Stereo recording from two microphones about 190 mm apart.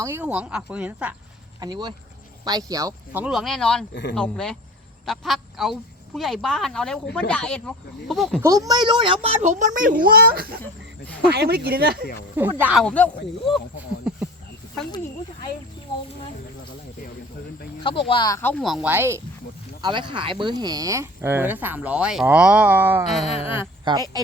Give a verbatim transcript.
เอางี้ก็หวงอ่ะผมเห็นสระอันนี้เว้ยใบเขียวของหลวงแน่นอนตกเลยสักพักเอาผู้ใหญ่บ้านเอาอะไรผมมันด่าเอ็ดผมบอกผมไม่รู้แถวบ้านผมมันไม่หัวตายไม่ได้กินเลยนะมันด่าผมแล้วโอ้โหทั้งผู้หญิงผู้ชายงงเลยเขาบอกว่าเขาห่วงไว้เอาไว้ขายเบอร์แหเบอร์ละสามร้อยอ๋อไอ้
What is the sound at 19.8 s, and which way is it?
Speech, 25° right (ahead or behind).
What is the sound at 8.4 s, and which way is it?
A child's voice, 20° right (ahead or behind).